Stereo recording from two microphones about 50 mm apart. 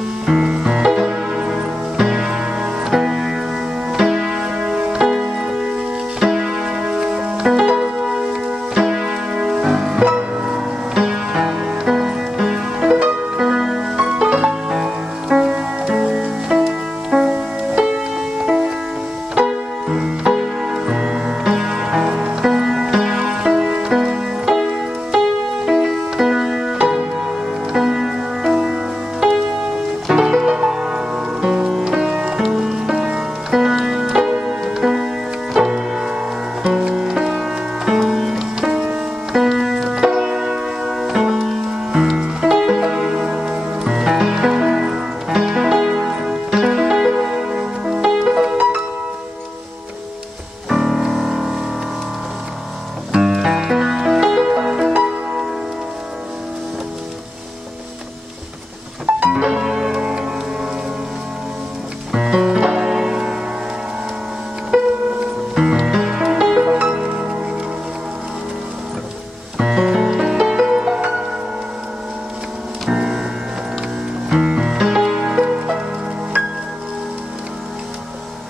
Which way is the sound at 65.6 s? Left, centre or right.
Centre.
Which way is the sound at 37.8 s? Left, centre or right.
Centre.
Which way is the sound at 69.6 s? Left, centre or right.
Centre.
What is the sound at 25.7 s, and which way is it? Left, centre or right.
Music, centre.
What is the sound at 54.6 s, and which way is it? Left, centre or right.
Music, centre.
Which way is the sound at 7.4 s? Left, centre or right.
Centre.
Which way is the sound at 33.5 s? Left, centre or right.
Centre.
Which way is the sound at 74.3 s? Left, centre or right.
Centre.